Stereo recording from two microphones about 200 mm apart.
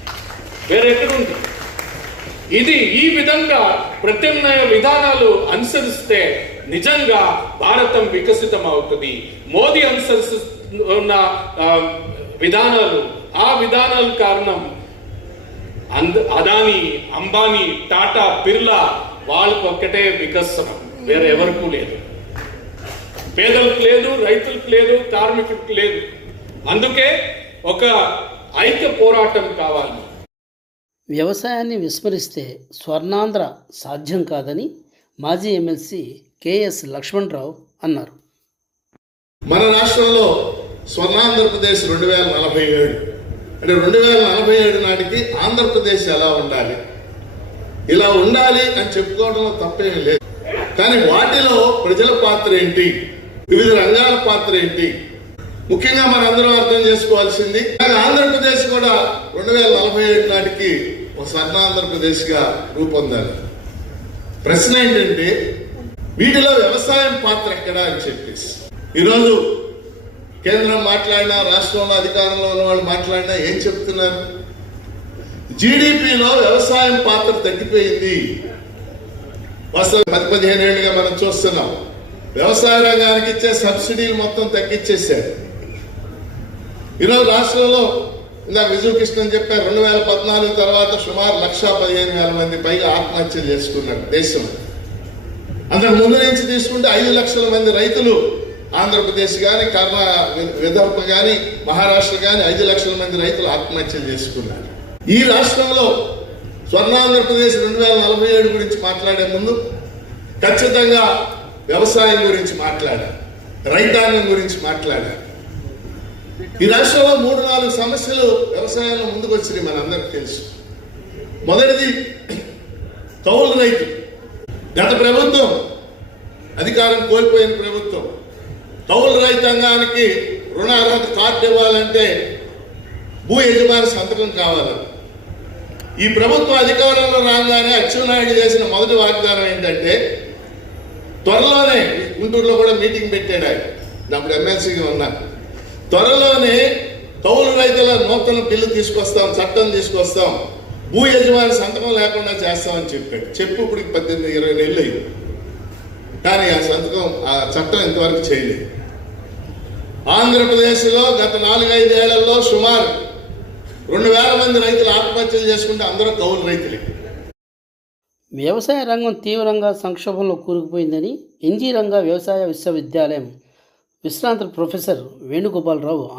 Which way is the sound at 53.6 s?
70° right (ahead or behind).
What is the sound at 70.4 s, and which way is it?
A man's voice, 65° right (ahead or behind).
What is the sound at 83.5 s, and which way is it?
Speech, 50° right (ahead or behind).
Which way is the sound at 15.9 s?
60° right (ahead or behind).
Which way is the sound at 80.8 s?
65° right (ahead or behind).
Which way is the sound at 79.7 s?
70° right (ahead or behind).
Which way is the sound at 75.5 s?
65° right (ahead or behind).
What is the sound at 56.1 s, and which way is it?
A man's voice, 70° right (ahead or behind).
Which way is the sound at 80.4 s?
40° right (ahead or behind).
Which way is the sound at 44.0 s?
70° right (ahead or behind).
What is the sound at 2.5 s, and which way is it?
A man's voice, 60° right (ahead or behind).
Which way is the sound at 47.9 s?
65° right (ahead or behind).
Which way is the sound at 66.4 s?
70° right (ahead or behind).